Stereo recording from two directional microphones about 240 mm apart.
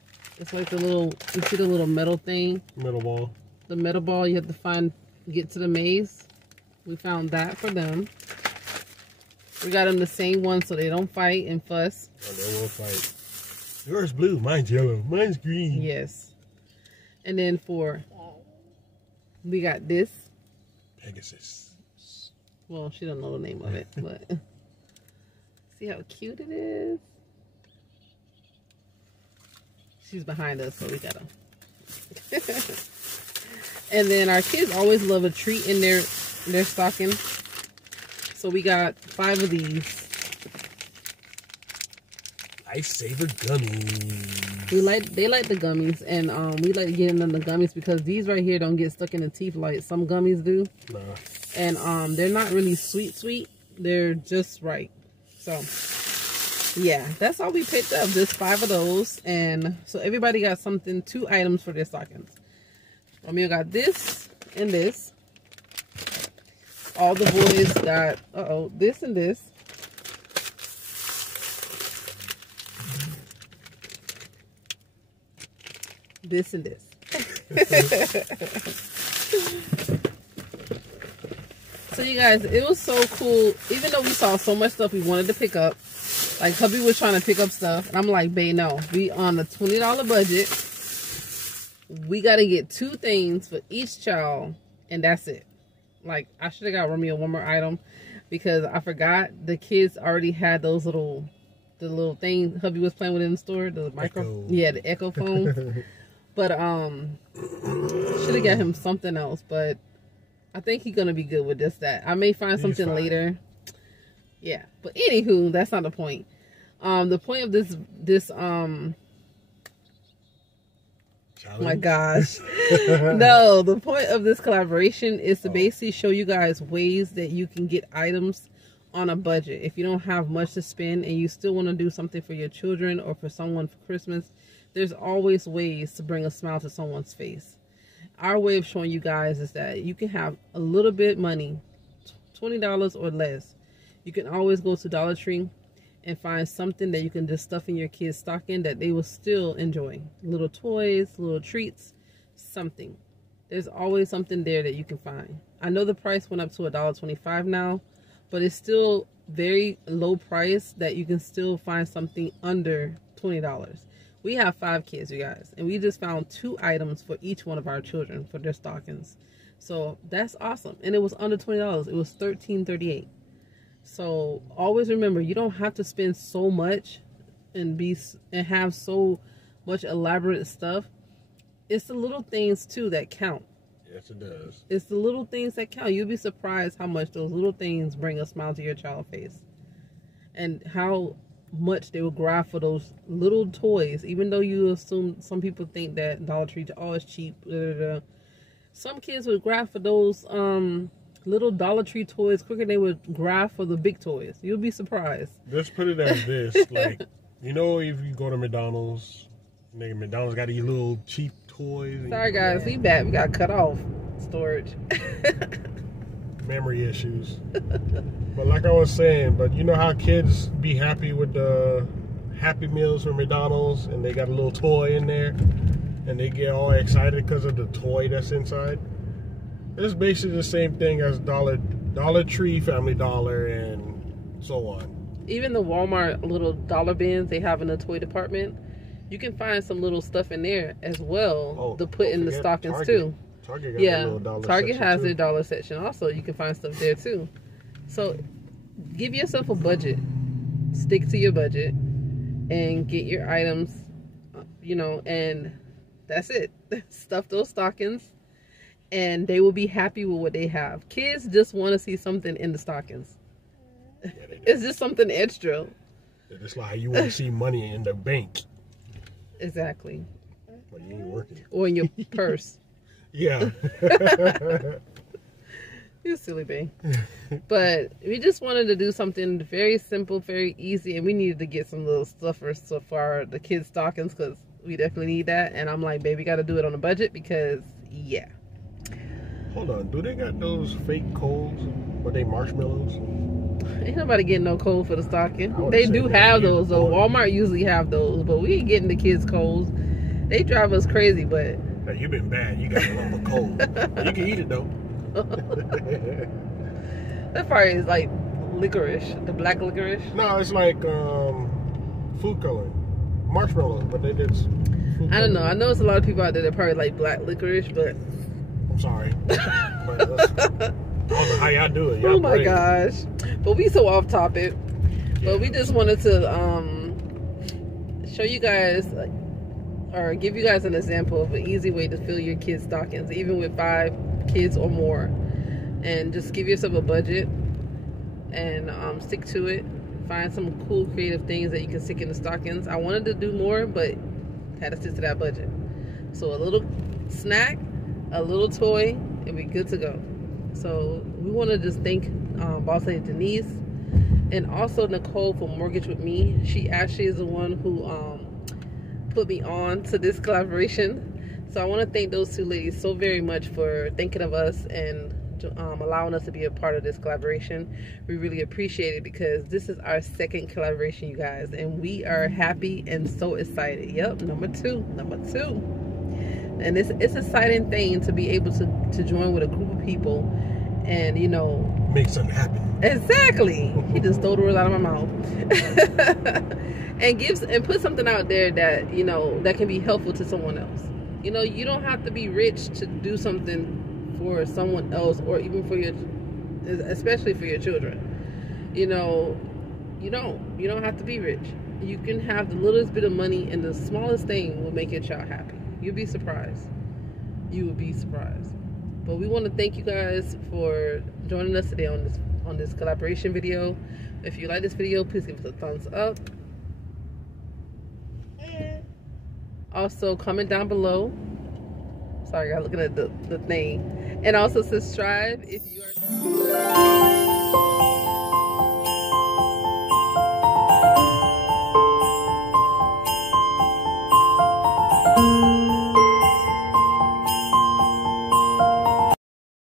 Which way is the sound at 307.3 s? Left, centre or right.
Centre.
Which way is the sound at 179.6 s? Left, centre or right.
Centre.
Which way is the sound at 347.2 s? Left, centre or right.
Centre.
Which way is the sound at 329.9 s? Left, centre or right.
Centre.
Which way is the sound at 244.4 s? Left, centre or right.
Centre.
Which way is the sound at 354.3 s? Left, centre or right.
Centre.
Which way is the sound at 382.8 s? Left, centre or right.
Centre.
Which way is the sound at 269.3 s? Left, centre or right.
Centre.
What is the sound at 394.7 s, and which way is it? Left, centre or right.
Speech, centre.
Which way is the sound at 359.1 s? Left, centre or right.
Centre.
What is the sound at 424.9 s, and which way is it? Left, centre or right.
Music, centre.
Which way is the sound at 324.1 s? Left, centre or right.
Centre.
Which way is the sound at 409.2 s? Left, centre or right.
Centre.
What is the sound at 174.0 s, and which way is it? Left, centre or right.
Speech, centre.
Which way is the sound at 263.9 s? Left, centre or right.
Centre.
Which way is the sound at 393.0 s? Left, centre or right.
Centre.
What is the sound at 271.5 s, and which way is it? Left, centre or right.
Speech, centre.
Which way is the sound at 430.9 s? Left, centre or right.
Centre.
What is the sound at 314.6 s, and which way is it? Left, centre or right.
Speech, centre.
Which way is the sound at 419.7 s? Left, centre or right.
Centre.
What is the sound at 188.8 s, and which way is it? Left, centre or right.
Speech, centre.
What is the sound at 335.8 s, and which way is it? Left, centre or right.
Speech, centre.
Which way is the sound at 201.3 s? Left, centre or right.
Centre.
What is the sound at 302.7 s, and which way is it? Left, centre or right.
Speech, centre.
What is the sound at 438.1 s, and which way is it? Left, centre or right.
Music, centre.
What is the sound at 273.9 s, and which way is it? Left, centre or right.
Speech, centre.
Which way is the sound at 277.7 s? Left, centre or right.
Centre.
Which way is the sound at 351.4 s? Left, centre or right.
Centre.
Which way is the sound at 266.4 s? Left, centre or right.
Centre.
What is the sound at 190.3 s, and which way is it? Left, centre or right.
Speech, centre.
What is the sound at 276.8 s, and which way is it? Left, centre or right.
Speech, centre.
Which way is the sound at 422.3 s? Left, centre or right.
Centre.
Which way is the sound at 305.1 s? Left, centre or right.
Centre.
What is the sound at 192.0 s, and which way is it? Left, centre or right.
Speech, centre.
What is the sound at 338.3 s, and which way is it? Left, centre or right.
A man's voice, centre.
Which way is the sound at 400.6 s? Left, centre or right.
Centre.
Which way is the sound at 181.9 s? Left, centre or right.
Centre.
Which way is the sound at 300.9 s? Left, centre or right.
Centre.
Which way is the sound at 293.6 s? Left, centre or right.
Centre.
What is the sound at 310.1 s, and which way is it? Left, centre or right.
Speech, centre.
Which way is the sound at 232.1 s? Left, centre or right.
Centre.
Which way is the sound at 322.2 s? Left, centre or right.
Centre.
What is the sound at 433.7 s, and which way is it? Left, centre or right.
Glockenspiel, centre.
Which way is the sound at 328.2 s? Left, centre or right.
Centre.